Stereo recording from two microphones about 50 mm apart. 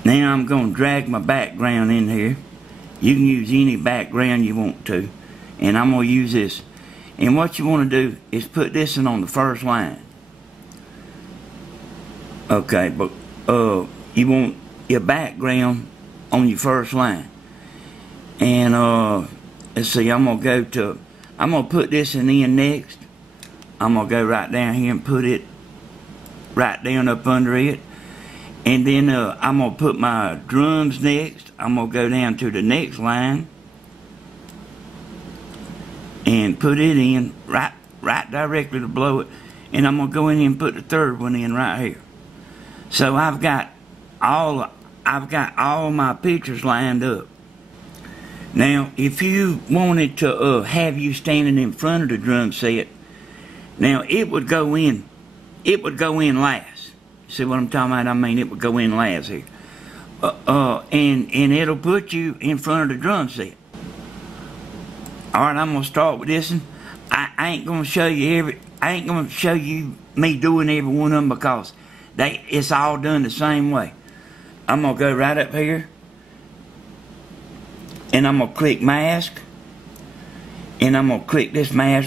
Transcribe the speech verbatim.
Now I'm going to drag my background in here. You can use any background you want to. And I'm going to use this. And what you want to do is put this in on the first line. Okay, but uh, you want your background on your first line. And uh, let's see, I'm going to go to, I'm going to put this in in next. I'm going to go right down here and put it right down up under it. And then uh, I'm going to put my drums next. I'm going to go down to the next line and put it in right right directly to blow it. And I'm going to go in here and put the third one in right here. So I've got all I've got all my pictures lined up. Now, if you wanted to uh, have you standing in front of the drum set, now it would go in, it would go in last. See what I'm talking about? I mean, it would go in last here, uh, uh, and and it'll put you in front of the drum set. All right, I'm gonna start with this one. I, I ain't gonna show you every. I ain't gonna show you me doing every one of them because they it's all done the same way. I'm gonna go right up here. And I'm going to click mask, and I'm going to click this mask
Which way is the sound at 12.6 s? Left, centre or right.
Centre.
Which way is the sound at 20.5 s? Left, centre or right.
Centre.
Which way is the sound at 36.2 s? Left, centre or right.
Centre.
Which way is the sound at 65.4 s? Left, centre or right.
Centre.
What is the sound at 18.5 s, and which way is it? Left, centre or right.
Speech, centre.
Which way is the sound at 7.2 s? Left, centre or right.
Centre.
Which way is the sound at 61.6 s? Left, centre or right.
Centre.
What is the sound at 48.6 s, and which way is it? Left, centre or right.
A man's voice, centre.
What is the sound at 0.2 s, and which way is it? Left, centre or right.
Speech, centre.